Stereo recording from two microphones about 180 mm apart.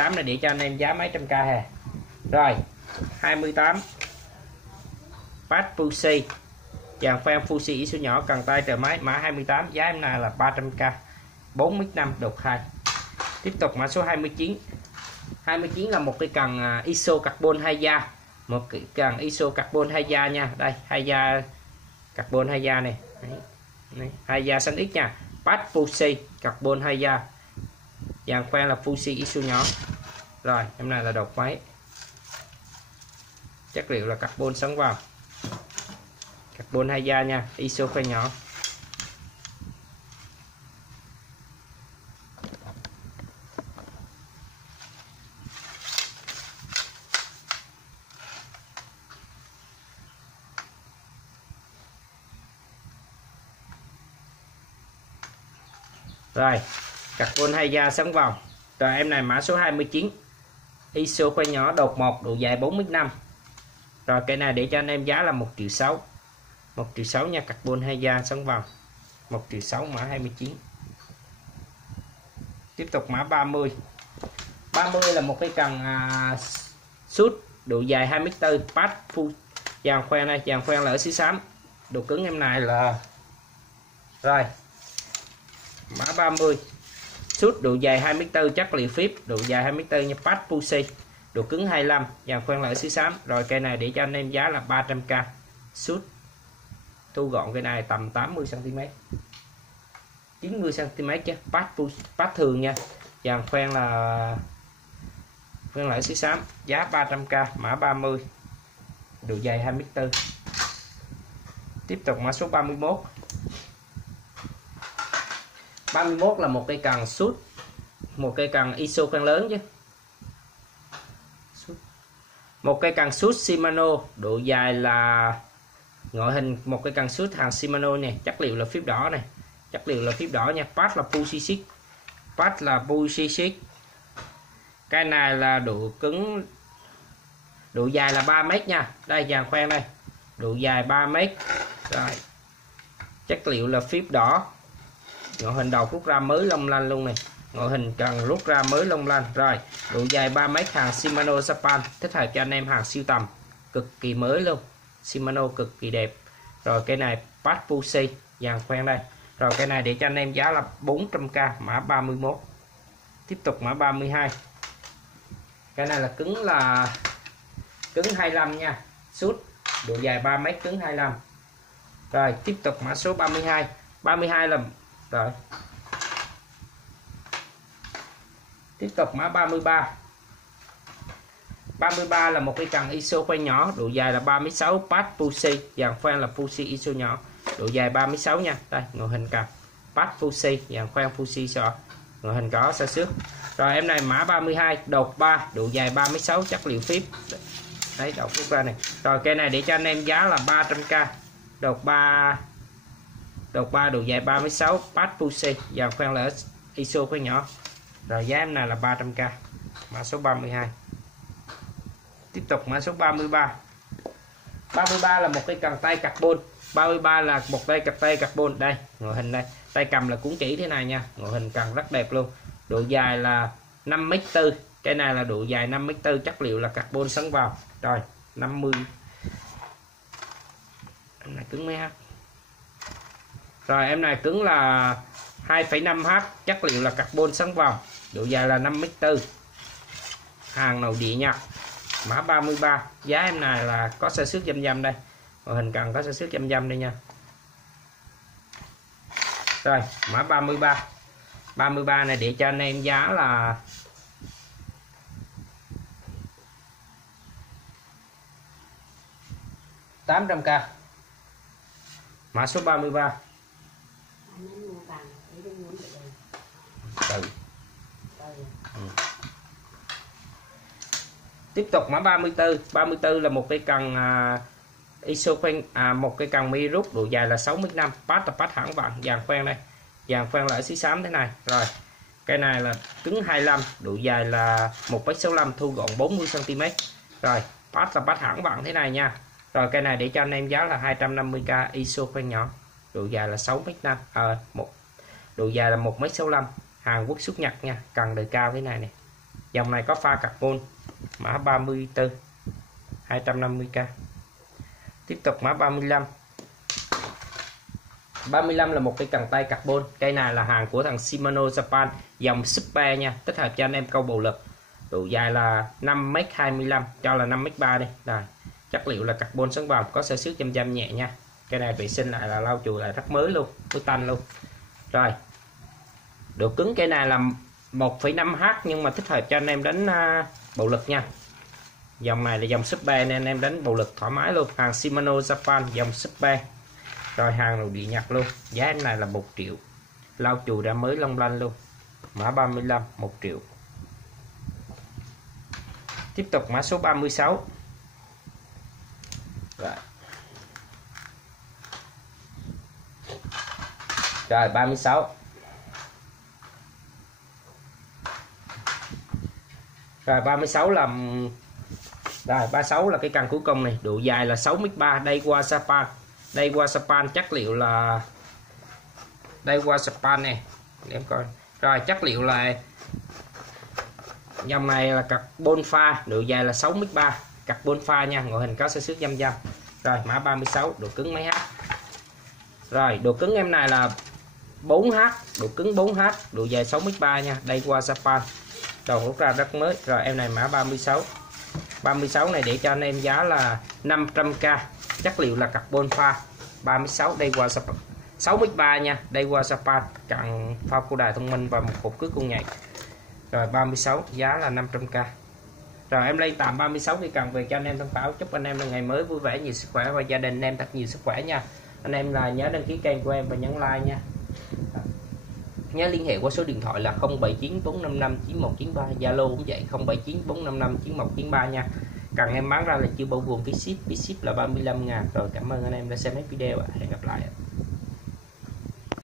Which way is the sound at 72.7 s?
60° right (ahead or behind).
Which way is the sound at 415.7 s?
50° right (ahead or behind).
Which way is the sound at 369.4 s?
70° right (ahead or behind).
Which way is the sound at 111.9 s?
55° right (ahead or behind).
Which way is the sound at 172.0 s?
50° right (ahead or behind).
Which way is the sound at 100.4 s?
50° right (ahead or behind).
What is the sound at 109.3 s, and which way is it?
Speech, 55° right (ahead or behind).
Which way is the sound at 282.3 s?
50° right (ahead or behind).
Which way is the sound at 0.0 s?
50° right (ahead or behind).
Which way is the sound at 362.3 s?
50° right (ahead or behind).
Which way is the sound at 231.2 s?
45° right (ahead or behind).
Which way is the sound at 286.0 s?
45° right (ahead or behind).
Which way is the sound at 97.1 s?
50° right (ahead or behind).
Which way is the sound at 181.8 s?
55° right (ahead or behind).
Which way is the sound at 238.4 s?
50° right (ahead or behind).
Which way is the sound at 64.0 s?
50° right (ahead or behind).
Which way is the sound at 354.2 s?
45° right (ahead or behind).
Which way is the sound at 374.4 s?
50° right (ahead or behind).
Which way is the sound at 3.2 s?
55° right (ahead or behind).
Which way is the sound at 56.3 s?
50° right (ahead or behind).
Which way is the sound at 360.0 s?
50° right (ahead or behind).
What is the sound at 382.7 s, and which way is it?
Speech, 45° right (ahead or behind).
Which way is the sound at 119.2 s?
45° right (ahead or behind).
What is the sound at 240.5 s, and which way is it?
Speech, 50° right (ahead or behind).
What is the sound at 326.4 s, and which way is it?
Speech, 45° right (ahead or behind).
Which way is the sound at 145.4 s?
45° right (ahead or behind).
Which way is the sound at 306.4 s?
20° right (ahead or behind).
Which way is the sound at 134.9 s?
55° right (ahead or behind).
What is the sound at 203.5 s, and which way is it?
Speech, 45° right (ahead or behind).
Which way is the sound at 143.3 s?
45° right (ahead or behind).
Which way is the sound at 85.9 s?
40° right (ahead or behind).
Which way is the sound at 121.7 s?
40° right (ahead or behind).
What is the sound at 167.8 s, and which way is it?
Speech, 55° right (ahead or behind).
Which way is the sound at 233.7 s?
45° right (ahead or behind).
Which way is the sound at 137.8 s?
50° right (ahead or behind).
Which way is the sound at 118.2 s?
45° right (ahead or behind).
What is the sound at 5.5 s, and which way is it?
Speech, 50° right (ahead or behind).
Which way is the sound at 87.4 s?
50° right (ahead or behind).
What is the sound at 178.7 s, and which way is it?
Chopping, 50° right (ahead or behind).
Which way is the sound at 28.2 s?
50° right (ahead or behind).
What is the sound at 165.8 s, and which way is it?
Speech, 50° right (ahead or behind).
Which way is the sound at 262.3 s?
55° right (ahead or behind).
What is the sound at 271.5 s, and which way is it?
Speech, 55° right (ahead or behind).